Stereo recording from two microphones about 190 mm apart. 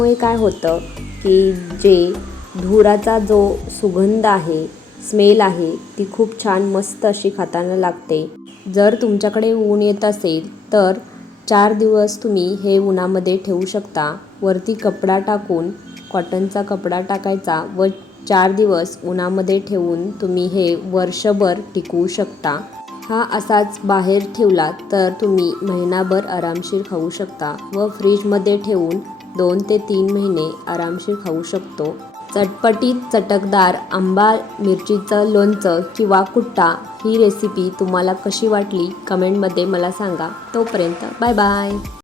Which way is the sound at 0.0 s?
15° left (ahead or behind).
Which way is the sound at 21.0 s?
20° left (ahead or behind).